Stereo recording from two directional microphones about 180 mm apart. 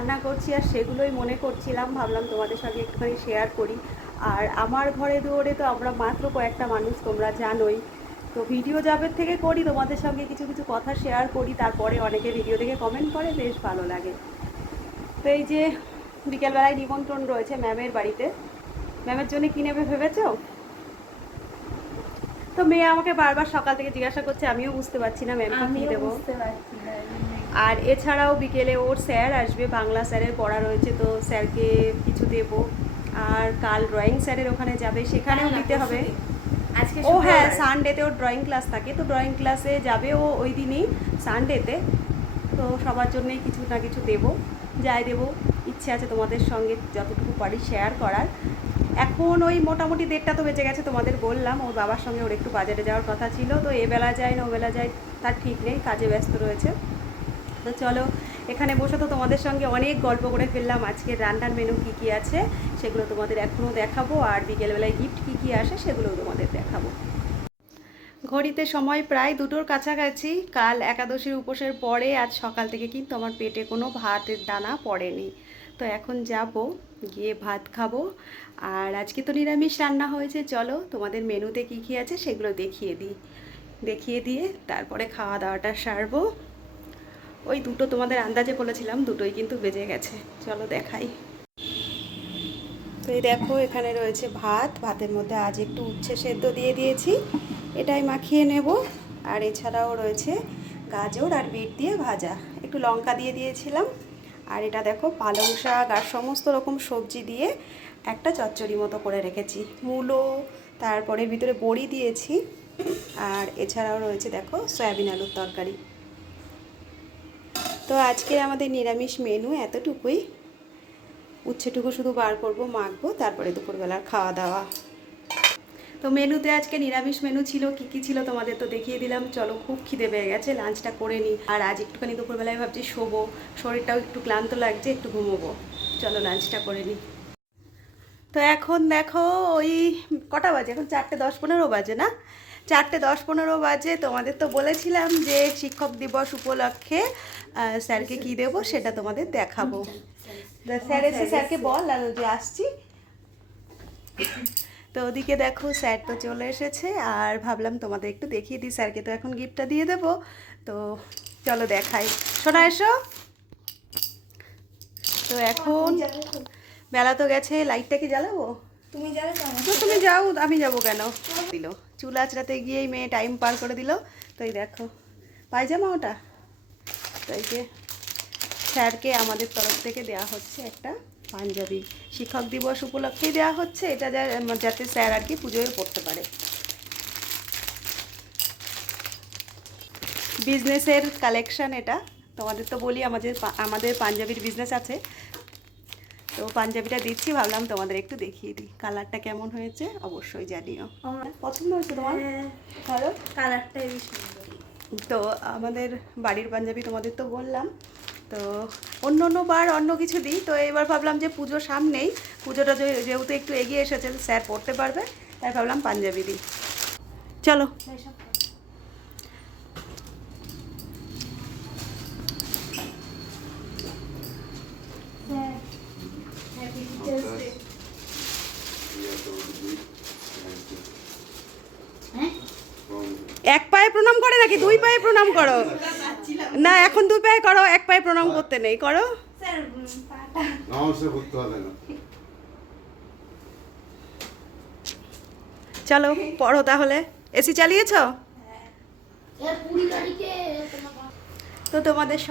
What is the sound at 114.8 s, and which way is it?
A woman's voice, 5° right (ahead or behind).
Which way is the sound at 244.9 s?
5° right (ahead or behind).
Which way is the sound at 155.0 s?
Centre (ahead or behind).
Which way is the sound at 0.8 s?
10° left (ahead or behind).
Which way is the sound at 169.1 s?
15° left (ahead or behind).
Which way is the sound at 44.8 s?
5° left (ahead or behind).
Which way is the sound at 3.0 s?
10° left (ahead or behind).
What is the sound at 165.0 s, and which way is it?
Crumpling, 25° left (ahead or behind).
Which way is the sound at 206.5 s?
5° right (ahead or behind).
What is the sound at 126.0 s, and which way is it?
A woman's voice, 5° left (ahead or behind).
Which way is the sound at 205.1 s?
10° right (ahead or behind).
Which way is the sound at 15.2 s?
Centre (ahead or behind).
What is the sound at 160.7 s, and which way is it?
A woman's voice, 5° left (ahead or behind).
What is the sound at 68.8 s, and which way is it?
Speech, 10° left (ahead or behind).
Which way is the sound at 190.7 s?
10° right (ahead or behind).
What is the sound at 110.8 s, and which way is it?
A woman's voice, 5° right (ahead or behind).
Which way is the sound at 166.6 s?
Centre (ahead or behind).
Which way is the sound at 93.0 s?
5° right (ahead or behind).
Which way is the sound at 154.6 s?
10° left (ahead or behind).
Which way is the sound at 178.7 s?
Centre (ahead or behind).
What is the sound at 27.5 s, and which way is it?
A woman's voice, centre (ahead or behind).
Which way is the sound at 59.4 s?
5° left (ahead or behind).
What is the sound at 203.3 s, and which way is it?
Speech, 15° left (ahead or behind).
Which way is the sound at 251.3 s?
Centre (ahead or behind).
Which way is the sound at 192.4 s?
15° right (ahead or behind).